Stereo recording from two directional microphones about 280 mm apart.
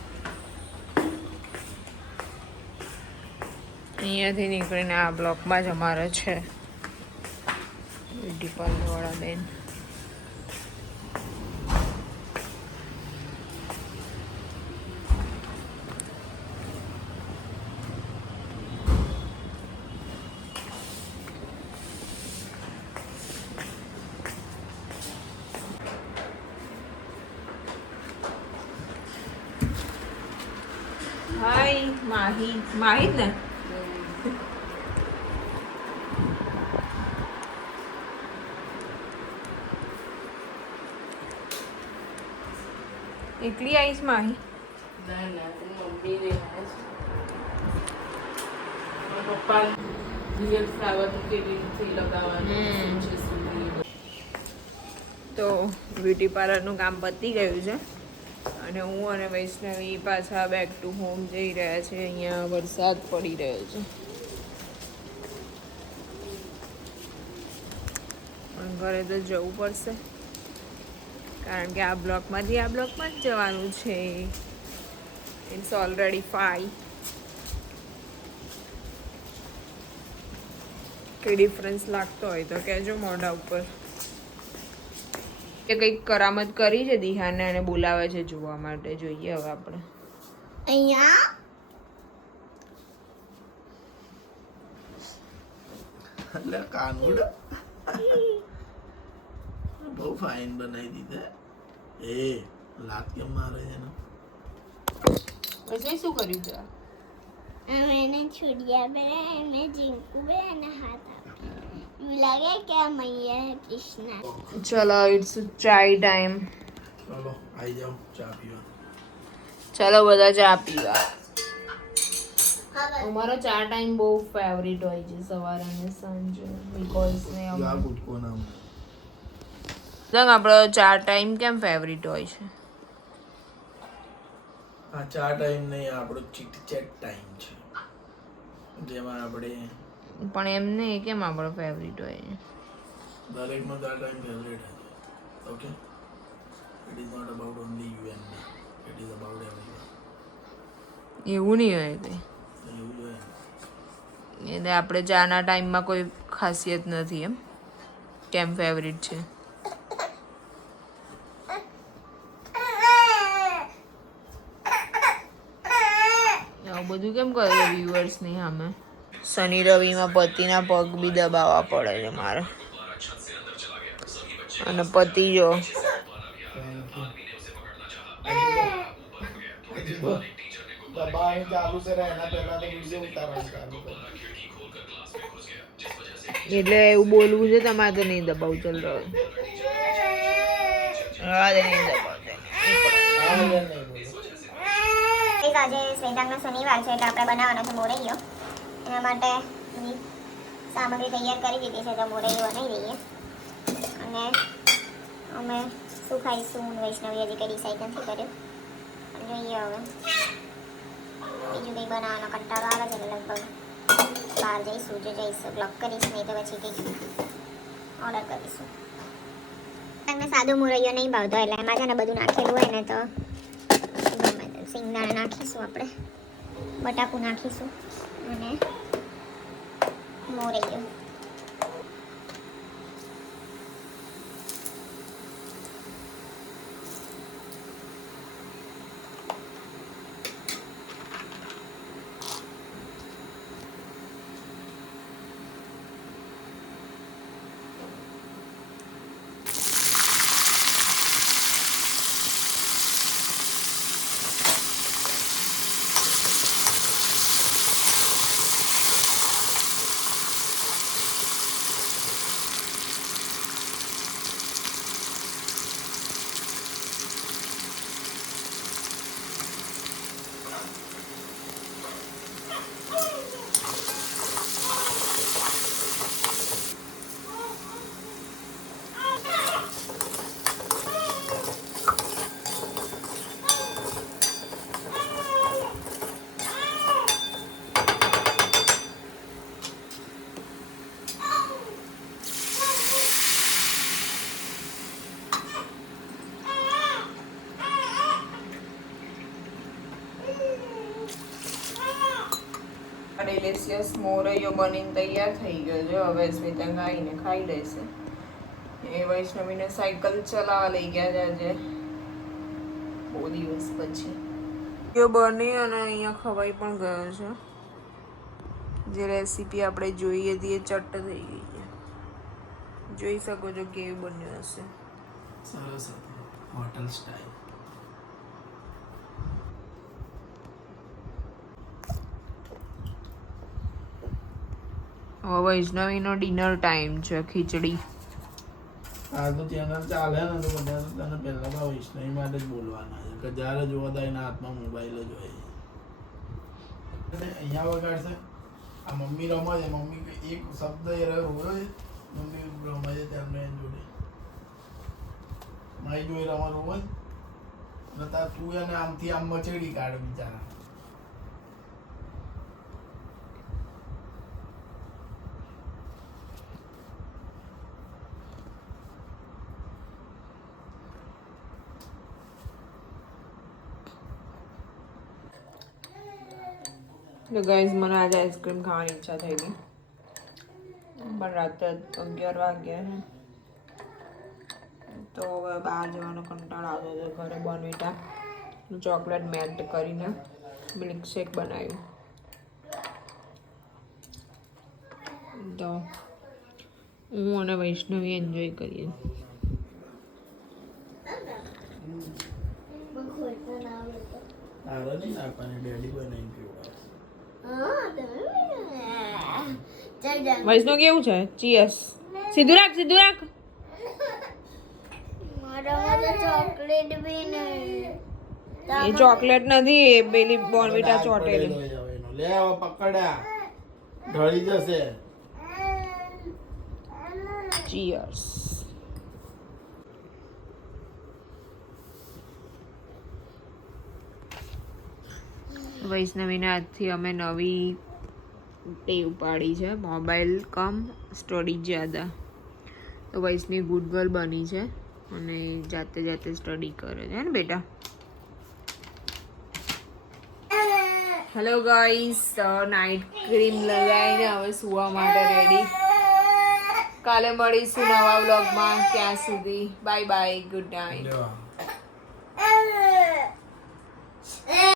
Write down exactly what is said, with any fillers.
અહીંયાથી નીકળીને આ બ્લોકમાં જ અમારે છે બ્યુટી પાર્લરવાળા બેન. હાય માહી માહી ને એકલી આવીશ માહી? પપ્પા રિયલ ફ્લાવર કેવી રીતે લગાવવાનું છે. તો બ્યુટી પાર્લરનું કામ પતી ગયું છે અને હું અને વૈષ્ણવી પાછા બેક ટુ હોમ જઈ રહ્યા છે. અહીંયા વરસાદ પડી રહ્યો છે પણ ઘરે તો જવું પડશે કારણ કે આ બ્લોકમાંથી આ બ્લોકમાં જ જવાનું છે. It's already five. કંઈ ડિફરન્સ લાગતો હોય તો કહેજો મોઢા ઉપર. કે કંઈક કરામત કરી છે દિહાને અને બોલાવે છે જોવા માટે. જોઈએ હવે આપણે. અહીંયા એટલે કાનુડ બહુ ફાઇન બનાવી દીધા. એ લાત કેમ મારે છે ને? પછી શું કર્યું છે? એને છોડિયા બેરા એને જીંકુ બે અને હાથ આપ્યા. લાગે કે મૈયા કૃષ્ણ. ચલો ઇટ્સ ચાય ટાઈમ. ચલો આવી જાઓ ચા પીવા. ચલો બધા ચા પીવા. અમારો ચા ટાઈમ બહુ ફેવરિટ હોય છે સવારે અને સાંજે બીકોઝ ને આ ગુટકો નામ દંગ આપણો ચા ટાઈમ કેમ ફેવરિટ હોય છે? આ ચા ટાઈમ નહીં આપણો ચીટ ચેટ ટાઈમ છે જેમાં આપણે પણ એમને કેમ આપણો ફેવરિટ હોય? દરેકનો ચા ટાઈમ ફેવરિટ છે. Okay it is not about only you and me, it is about everyone. એવું નહીં હોય કંઈ. એવું હોય એટલે આપણે ચાના ટાઈમમાં કોઈ ખાસિયત નથી એમ કેમ ફેવરિટ છે? બધું કેમ કરે વ્યુઅર્સ ની સામે? શનિ રવિમાં પતિના પગ બી દબાવવા પડે છે મારે. અને પતિ જો એટલે એવું બોલવું છે તમારે તો નહીં દબાવું. ચલ રહ્યો નહીં દબાવ. આજે શ્વેતાંગનો શનિવાર છે એટલે આપણે બનાવવાનો છે મોરૈયો. એના માટે સામગ્રી તૈયાર કરી દીધી છે તો મોરૈયો બનાવી દઈએ. અને અમે શું ખાઈશું વૈષ્ણવી હજી કંઈ ડિસાઈડ નથી કર્યું. જોઈએ હવે બીજું કંઈ બનાવવાનો કંટાળો આવે છે એટલે લગભગ બહાર જઈશું. જો જઈશું બ્લોક કરીશ નહીં તો પછી કંઈક ઓર્ડર કરીશું. તમને સાદો મોરૈયો નહીં ભાવતો એટલે એમાં છે ને બધું નાખેલું હોય ને તો સિંગદાણા નાખીશું, આપણે બટાકું નાખીશું અને મોરૈયો. ડિલિશિયસ મોરૈયો બનીને તૈયાર થઈ ગયો છે. હવે સ્મિતા ગાઈને ખાઈ લેશે. એ વૈષ્ણવીને સાયકલ ચલાવવા લઈ ગયા છે આજે બહુ દિવસ પછી. એ બની અને અહીંયા ખવાઈ પણ ગયો છે. જે રેસીપી આપણે જોઈએ હતી એ ચટ્ટ થઈ ગઈ છે. જોઈ શકો છો કેવી બન્યું હશે. સરસ હોટલ સ્ટાઇલ. હવે વૈષ્ણવીનો ડિનર ટાઈમ છે. ખીચડી આ તો ચેનલ ચાલે ને તો બધા તને પહેલા તો વૈષ્ણવી માટે જ બોલવાના છે કે જ્યારે જોવા તો એના હાથમાં મોબાઈલ જ હોય. અહીંયા વગાડશે આ મમ્મી રમે છે. મમ્મી એક શબ્દ એ રહ્યો હોય મમ્મી રમે છે તેમને જોડે મારી જોઈ રમવાનું હોય ને તાર તું એને આમથી આમ મચેડી કાઢ બિચારા. તો ગાઈઝ મને આજે આઈસ્ક્રીમ ખાવાની ઈચ્છા થઈ ગઈ પણ રાતે અગિયાર વાગ્યા છે તો હવે બહાર જવાનો કંટાળો આવ્યો છે. ઘરે બનવીટા ચોકલેટ મેલ્ટ કરીને મિલ્કશેક બનાવ્યું તો હું અને વૈષ્ણવી એન્જોય કરીએ. વૈષ્ણવ કેવું છે? ચીયર્સ. સીધું રાખ સીધું રાખ. ચોકલેટ બી નહીં. એ ચોકલેટ નથી એ પેલી બોર્નવિટા ચોટેલી. લે હવે પકડ્યા ઢળી જશે. ચીયર્સ. વૈષ્ણવીને આજથી અમે નવી ટેવ પાડી છે મોબાઈલ કમ સ્ટડી જ્યાદા. તો વૈષ્ણવી ગુડ ગર્લ બની છે અને જાતે જાતે સ્ટડી કરે છે ને બેટા. હેલો ગાઈસ, નાઇટ ક્રીમ લગાવીને હવે સુવા માટે રેડી. કાલે મળીશું નવા વ્લોગમાં. ત્યાં સુધી બાય બાય, ગુડ નાઇટ.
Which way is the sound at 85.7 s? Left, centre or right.
Centre.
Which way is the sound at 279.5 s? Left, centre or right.
Centre.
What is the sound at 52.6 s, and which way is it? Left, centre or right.
Speech, centre.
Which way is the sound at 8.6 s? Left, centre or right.
Centre.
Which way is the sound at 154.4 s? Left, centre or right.
Centre.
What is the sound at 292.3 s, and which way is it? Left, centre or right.
Sizzle, centre.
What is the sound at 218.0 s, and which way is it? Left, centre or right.
A woman's voice, centre.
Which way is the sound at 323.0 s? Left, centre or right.
Centre.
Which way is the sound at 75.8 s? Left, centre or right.
Centre.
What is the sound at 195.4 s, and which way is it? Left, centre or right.
A woman's voice, centre.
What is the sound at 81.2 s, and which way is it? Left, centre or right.
A woman's voice, centre.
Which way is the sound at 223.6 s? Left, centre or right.
Centre.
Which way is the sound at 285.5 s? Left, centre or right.
Centre.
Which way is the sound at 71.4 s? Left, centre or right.
Centre.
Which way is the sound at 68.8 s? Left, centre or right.
Centre.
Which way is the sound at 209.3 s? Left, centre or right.
Centre.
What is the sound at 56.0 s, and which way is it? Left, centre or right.
A woman's voice, centre.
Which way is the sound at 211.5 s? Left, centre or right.
Centre.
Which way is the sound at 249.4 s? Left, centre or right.
Centre.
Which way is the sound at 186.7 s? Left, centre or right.
Centre.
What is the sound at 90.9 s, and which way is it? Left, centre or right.
A child's voice, right.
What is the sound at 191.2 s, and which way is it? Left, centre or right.
A woman's voice, centre.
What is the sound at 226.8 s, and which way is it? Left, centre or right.
A woman's voice, centre.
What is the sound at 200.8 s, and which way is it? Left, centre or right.
A woman's voice, centre.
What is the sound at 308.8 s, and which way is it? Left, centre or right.
A woman's voice, centre.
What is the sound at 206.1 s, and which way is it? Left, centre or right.
A woman's voice, centre.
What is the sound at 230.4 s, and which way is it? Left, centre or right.
A woman's voice, centre.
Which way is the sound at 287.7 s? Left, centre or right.
Centre.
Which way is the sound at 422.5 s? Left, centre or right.
Centre.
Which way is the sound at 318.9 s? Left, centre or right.
Centre.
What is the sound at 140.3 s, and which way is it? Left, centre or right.
Speech, centre.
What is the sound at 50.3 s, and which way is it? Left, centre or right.
Speech, centre.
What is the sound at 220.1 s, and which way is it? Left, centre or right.
A woman's voice, centre.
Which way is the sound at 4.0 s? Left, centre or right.
Centre.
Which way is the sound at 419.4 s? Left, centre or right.
Centre.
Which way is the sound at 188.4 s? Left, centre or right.
Centre.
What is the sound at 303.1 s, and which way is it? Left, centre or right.
A woman's voice, centre.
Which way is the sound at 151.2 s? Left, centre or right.
Centre.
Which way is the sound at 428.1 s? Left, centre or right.
Centre.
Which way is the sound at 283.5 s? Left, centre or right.
Centre.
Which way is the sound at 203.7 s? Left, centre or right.
Centre.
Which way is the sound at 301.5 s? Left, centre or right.
Centre.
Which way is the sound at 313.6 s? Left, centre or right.
Centre.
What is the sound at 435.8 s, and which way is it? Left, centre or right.
Speech, centre.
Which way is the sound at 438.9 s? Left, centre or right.
Left.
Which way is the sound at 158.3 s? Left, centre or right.
Centre.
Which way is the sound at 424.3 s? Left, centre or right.
Centre.